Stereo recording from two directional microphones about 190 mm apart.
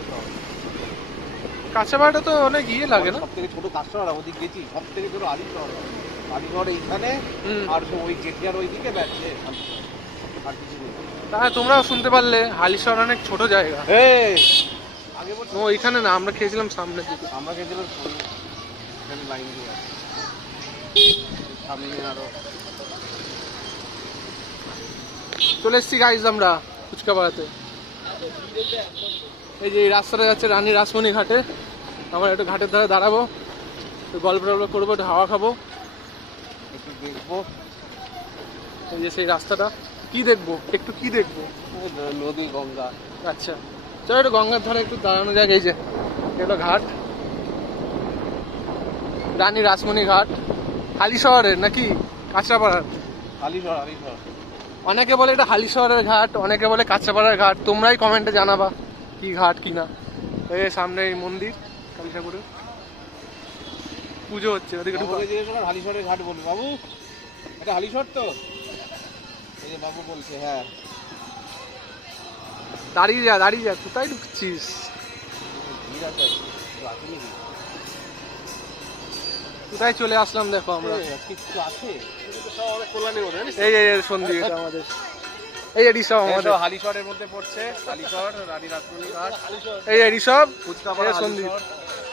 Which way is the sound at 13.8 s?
35° left (ahead or behind).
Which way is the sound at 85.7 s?
20° left (ahead or behind).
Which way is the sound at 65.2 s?
40° left (ahead or behind).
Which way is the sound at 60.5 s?
10° left (ahead or behind).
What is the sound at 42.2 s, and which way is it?
Speech, 25° left (ahead or behind).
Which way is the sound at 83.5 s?
10° left (ahead or behind).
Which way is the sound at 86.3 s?
Centre (ahead or behind).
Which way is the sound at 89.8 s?
10° left (ahead or behind).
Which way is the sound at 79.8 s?
20° left (ahead or behind).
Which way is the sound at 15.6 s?
5° left (ahead or behind).